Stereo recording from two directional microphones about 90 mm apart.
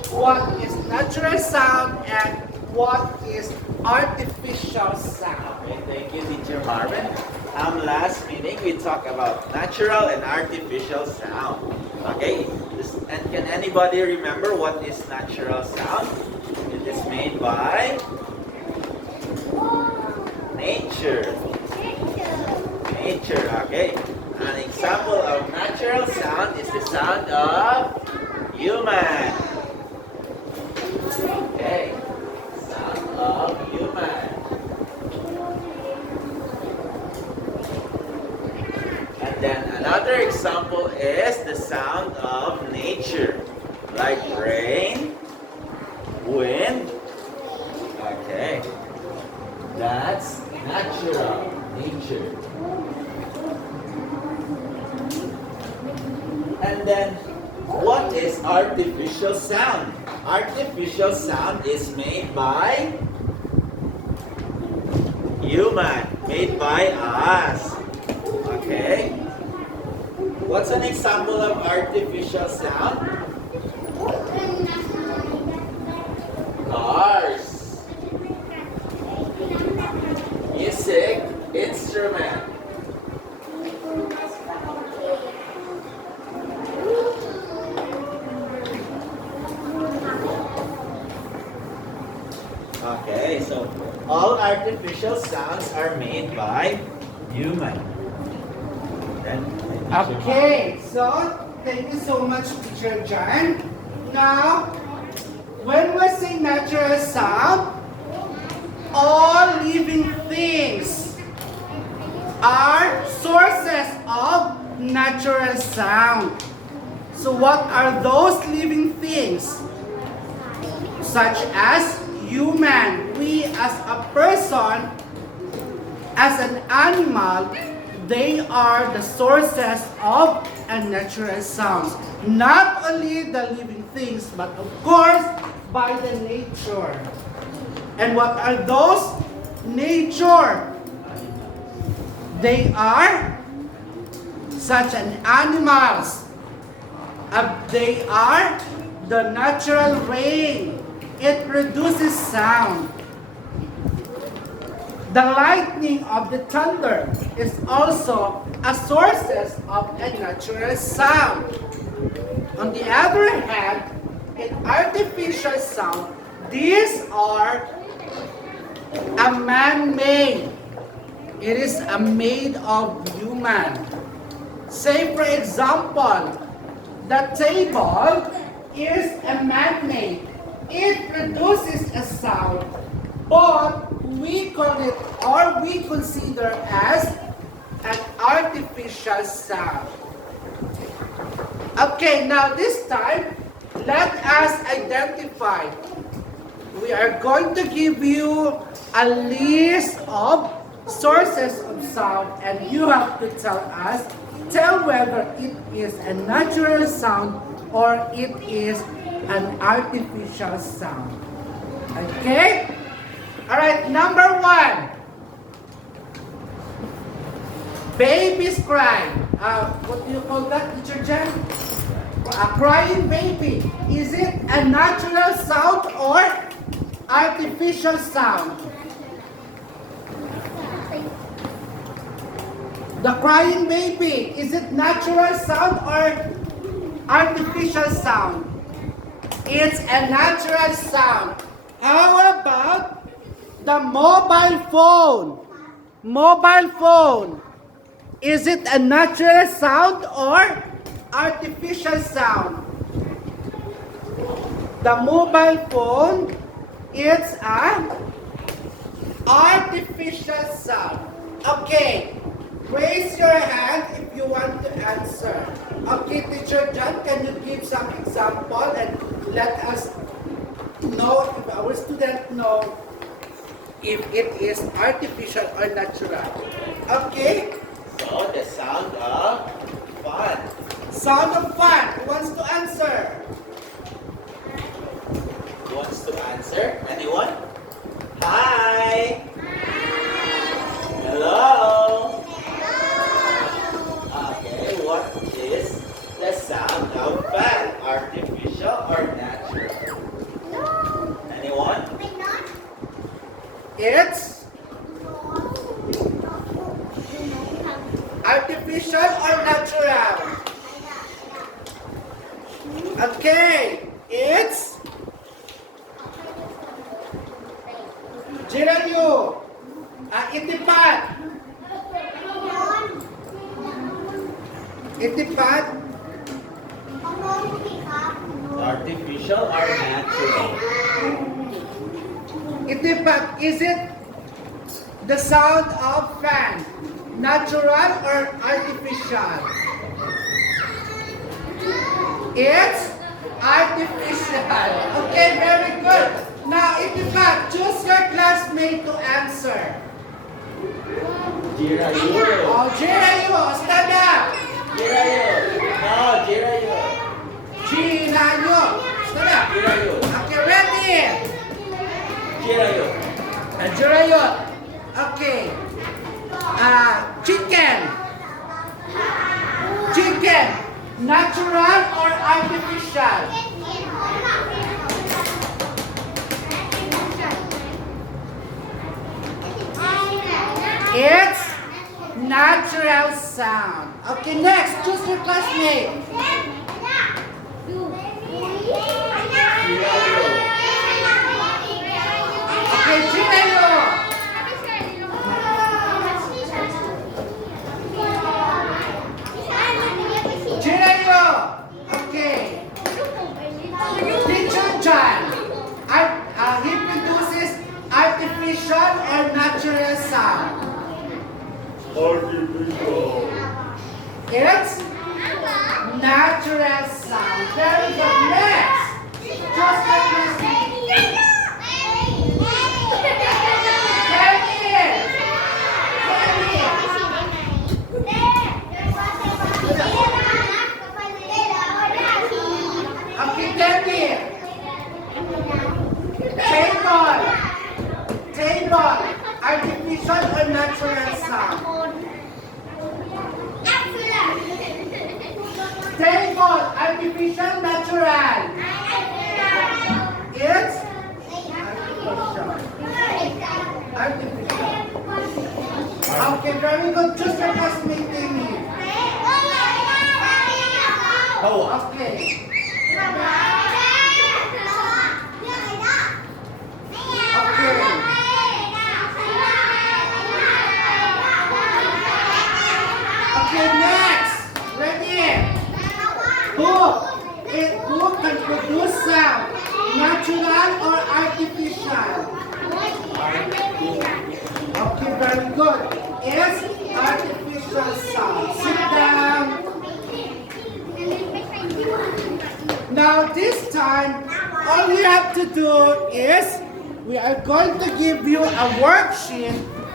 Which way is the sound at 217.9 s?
5° left (ahead or behind).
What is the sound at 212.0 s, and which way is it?
A woman's voice, 20° left (ahead or behind).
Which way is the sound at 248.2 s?
5° right (ahead or behind).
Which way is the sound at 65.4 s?
5° right (ahead or behind).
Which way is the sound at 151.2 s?
10° right (ahead or behind).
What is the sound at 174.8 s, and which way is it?
Speech, centre (ahead or behind).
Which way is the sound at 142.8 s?
5° right (ahead or behind).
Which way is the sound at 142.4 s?
10° right (ahead or behind).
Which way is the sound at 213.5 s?
5° left (ahead or behind).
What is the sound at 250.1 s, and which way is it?
A woman's voice, 15° right (ahead or behind).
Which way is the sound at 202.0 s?
20° left (ahead or behind).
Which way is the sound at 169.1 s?
5° left (ahead or behind).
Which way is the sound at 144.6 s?
10° right (ahead or behind).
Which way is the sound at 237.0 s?
15° right (ahead or behind).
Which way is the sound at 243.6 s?
60° right (ahead or behind).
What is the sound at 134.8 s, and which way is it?
A woman's voice, 5° right (ahead or behind).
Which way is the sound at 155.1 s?
10° left (ahead or behind).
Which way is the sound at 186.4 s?
40° left (ahead or behind).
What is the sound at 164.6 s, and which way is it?
A woman's voice, 5° left (ahead or behind).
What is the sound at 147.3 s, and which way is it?
A woman's voice, 5° right (ahead or behind).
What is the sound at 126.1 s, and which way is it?
A woman's voice, 15° right (ahead or behind).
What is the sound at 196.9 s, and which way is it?
A woman's voice, 5° left (ahead or behind).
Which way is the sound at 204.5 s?
20° left (ahead or behind).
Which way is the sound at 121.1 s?
10° right (ahead or behind).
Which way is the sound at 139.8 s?
5° right (ahead or behind).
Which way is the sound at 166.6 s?
10° left (ahead or behind).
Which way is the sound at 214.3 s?
5° left (ahead or behind).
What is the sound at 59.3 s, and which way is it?
A man's voice, 65° right (ahead or behind).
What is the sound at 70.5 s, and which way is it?
Speech, 90° right.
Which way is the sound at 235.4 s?
15° left (ahead or behind).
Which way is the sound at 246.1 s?
20° right (ahead or behind).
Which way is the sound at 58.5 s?
45° right (ahead or behind).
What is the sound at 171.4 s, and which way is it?
Speech, centre (ahead or behind).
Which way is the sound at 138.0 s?
10° left (ahead or behind).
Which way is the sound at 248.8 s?
15° left (ahead or behind).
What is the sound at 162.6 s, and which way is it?
A woman's voice, 10° left (ahead or behind).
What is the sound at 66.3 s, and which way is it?
A man's voice, 10° right (ahead or behind).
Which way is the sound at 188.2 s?
5° left (ahead or behind).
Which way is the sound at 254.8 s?
10° right (ahead or behind).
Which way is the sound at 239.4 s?
20° right (ahead or behind).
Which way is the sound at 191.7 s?
5° left (ahead or behind).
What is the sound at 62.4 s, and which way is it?
Speech, 55° right (ahead or behind).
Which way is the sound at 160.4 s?
Centre (ahead or behind).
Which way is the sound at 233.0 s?
55° left (ahead or behind).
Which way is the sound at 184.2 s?
70° left (ahead or behind).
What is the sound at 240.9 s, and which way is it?
Speech, 60° right (ahead or behind).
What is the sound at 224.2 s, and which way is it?
A woman's voice, 35° left (ahead or behind).